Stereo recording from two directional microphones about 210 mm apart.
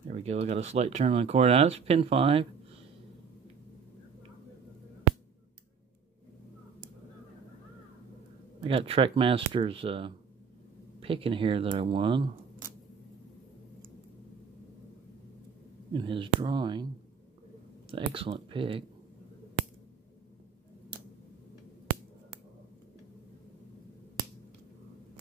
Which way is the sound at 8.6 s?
25° right (ahead or behind).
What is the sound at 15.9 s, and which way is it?
Speech, 25° right (ahead or behind).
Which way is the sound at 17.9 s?
25° right (ahead or behind).